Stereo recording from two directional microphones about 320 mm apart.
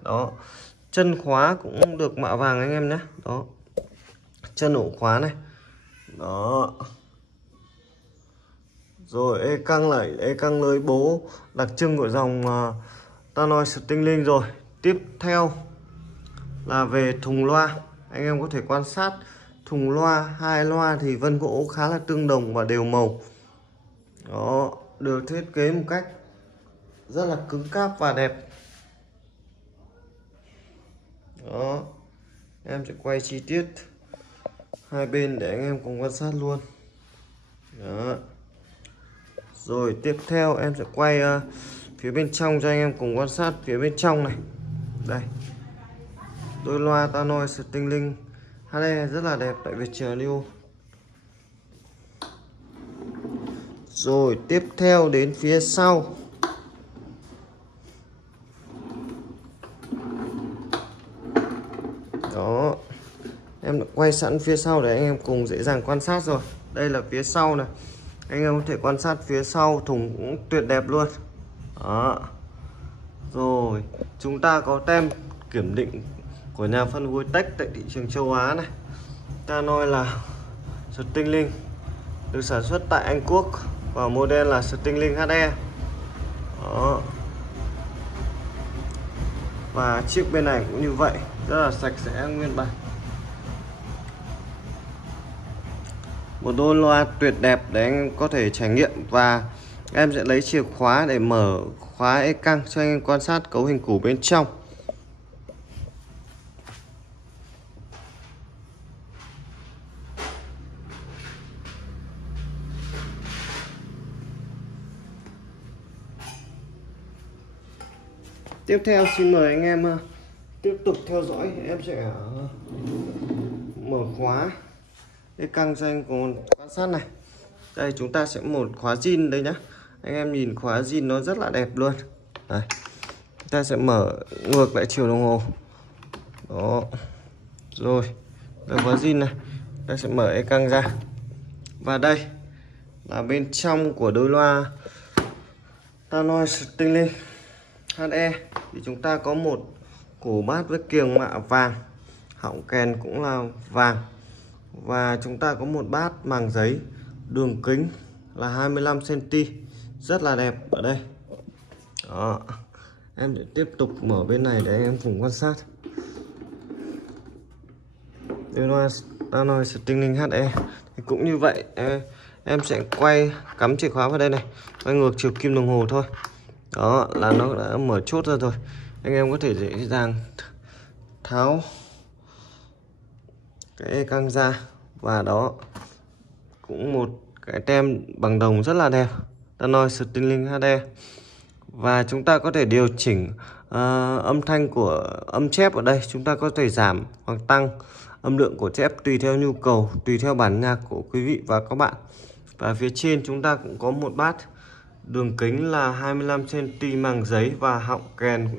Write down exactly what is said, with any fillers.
Đó, chân khóa cũng được mạ vàng anh em nhé. Đó, chân ổ khóa này. Đó. Rồi e căng lại, e căng lưới bố đặc trưng của dòng uh, Tannoy Stirling rồi. Tiếp theo là về thùng loa. Anh em có thể quan sát thùng loa, hai loa thì vân gỗ khá là tương đồng và đều màu. Đó, được thiết kế một cách rất là cứng cáp và đẹp. Đó, em sẽ quay chi tiết hai bên để anh em cùng quan sát luôn. Đó. Rồi tiếp theo em sẽ quay uh, phía bên trong cho anh em cùng quan sát phía bên trong này. Đây, đôi loa Tannoy Stirling hát e rất là đẹp tại Việt Audio. Rồi tiếp theo đến phía sau. Đó, em đã quay sẵn phía sau để anh em cùng dễ dàng quan sát rồi. Đây là phía sau này. Anh em có thể quan sát phía sau, thùng cũng tuyệt đẹp luôn. Đó. Rồi chúng ta có tem kiểm định của nhà phân phối Tech tại thị trường châu Á này. Tannoy là Stirling, được sản xuất tại Anh Quốc và model là Stirling hát e. Đó. Và chiếc bên này cũng như vậy, rất là sạch sẽ nguyên bản. Một đôi loa tuyệt đẹp để anh em có thể trải nghiệm. Và em sẽ lấy chìa khóa để mở khóa e căng cho anh em quan sát cấu hình củ bên trong. Tiếp theo xin mời anh em tiếp tục theo dõi. Em sẽ mở khóa e căng cho anh cùng quan sát này. Đây chúng ta sẽ một khóa zin đây nhá. Anh em nhìn khóa zin nó rất là đẹp luôn. Đây, chúng ta sẽ mở ngược lại chiều đồng hồ. Đó. Rồi, đây khóa zin này. Ta sẽ mở e căng ra. Và đây là bên trong của đôi loa Tannoy Stirling hát e. Thì chúng ta có một cổ bát với kiềng mạ vàng, họng kèn cũng là vàng. Và chúng ta có một bát màng giấy đường kính là hai mươi lăm xăng ti mét, rất là đẹp ở đây. Đó. Em sẽ tiếp tục mở bên này để anh em cùng quan sát. Đôi loa Tannoy Stirling hát e thì cũng như vậy. Em, em sẽ quay cắm chìa khóa vào đây này, quay ngược chiều kim đồng hồ thôi. Đó là nó đã mở chốt ra rồi. Anh em có thể dễ dàng tháo cái e căng ra. Và đó cũng một cái tem bằng đồng rất là đẹp, Tannoy Stirling hát e. Và chúng ta có thể điều chỉnh uh, âm thanh của âm chép ở đây. Chúng ta có thể giảm hoặc tăng âm lượng của chép tùy theo nhu cầu, tùy theo bản nhạc của quý vị và các bạn. Và phía trên chúng ta cũng có một bát đường kính là hai mươi lăm xăng ti mét màng giấy và họng kèn cũng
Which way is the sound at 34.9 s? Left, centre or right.
Centre.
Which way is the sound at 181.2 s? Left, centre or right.
Centre.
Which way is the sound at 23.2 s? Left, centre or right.
Centre.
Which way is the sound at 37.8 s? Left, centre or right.
Centre.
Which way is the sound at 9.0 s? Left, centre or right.
Centre.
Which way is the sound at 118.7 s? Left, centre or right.
Left.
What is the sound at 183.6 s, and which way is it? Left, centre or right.
Speech, centre.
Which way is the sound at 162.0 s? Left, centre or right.
Centre.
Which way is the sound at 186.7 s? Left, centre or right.
Centre.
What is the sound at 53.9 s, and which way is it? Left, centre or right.
Speech, centre.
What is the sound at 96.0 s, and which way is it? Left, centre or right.
A man's voice, centre.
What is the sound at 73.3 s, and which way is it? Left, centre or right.
Speech, centre.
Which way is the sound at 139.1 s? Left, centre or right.
Centre.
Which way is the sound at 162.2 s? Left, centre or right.
Centre.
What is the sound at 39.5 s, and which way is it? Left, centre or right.
A man's voice, centre.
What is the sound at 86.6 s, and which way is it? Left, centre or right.
A man's voice, centre.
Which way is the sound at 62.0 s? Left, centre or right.
Centre.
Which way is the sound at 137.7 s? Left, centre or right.
Centre.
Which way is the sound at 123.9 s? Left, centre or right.
Left.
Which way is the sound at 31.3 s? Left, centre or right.
Centre.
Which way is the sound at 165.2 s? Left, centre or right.
Centre.